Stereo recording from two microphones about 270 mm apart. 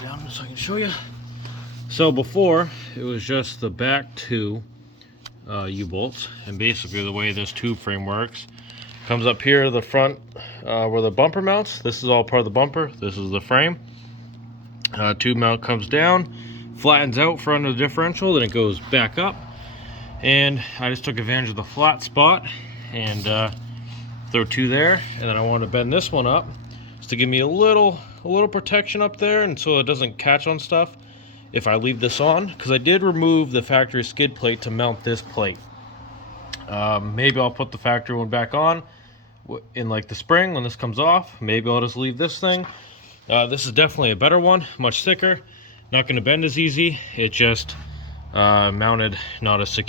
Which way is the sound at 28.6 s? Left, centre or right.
Left.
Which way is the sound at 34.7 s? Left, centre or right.
Centre.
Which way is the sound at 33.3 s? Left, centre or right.
Left.